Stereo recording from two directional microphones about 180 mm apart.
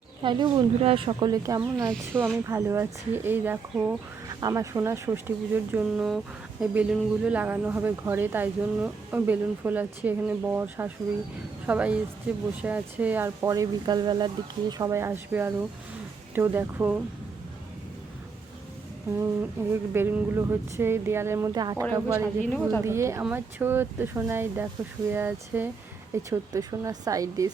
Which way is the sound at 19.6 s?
15° right (ahead or behind).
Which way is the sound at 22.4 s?
5° left (ahead or behind).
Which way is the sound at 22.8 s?
15° right (ahead or behind).